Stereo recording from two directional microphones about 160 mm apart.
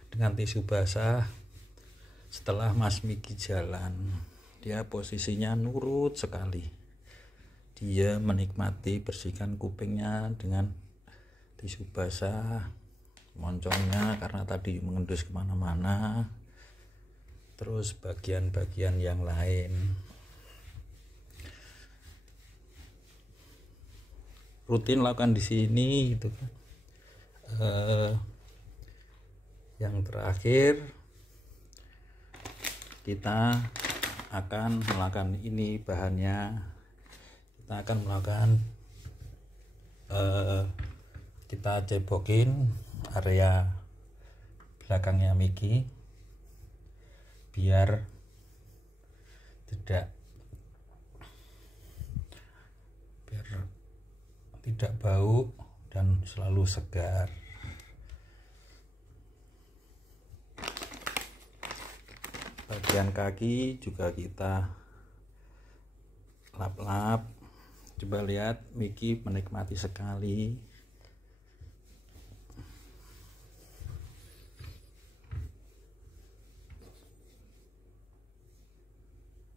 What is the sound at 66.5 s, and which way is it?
Speech, 5° left (ahead or behind).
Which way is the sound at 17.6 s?
5° left (ahead or behind).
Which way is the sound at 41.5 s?
25° left (ahead or behind).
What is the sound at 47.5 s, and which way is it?
Speech, 10° left (ahead or behind).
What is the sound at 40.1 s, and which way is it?
Mantra, 20° left (ahead or behind).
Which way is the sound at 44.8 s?
15° left (ahead or behind).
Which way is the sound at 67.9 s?
15° left (ahead or behind).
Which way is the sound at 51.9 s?
10° left (ahead or behind).